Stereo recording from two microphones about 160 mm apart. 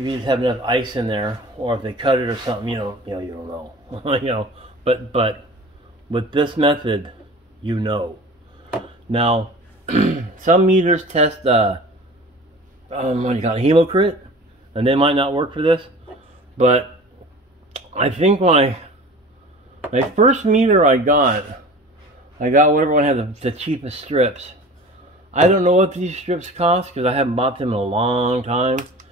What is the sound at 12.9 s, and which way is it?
Speech, 45° right (ahead or behind).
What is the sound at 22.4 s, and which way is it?
Speech, 55° right (ahead or behind).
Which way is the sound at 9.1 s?
35° right (ahead or behind).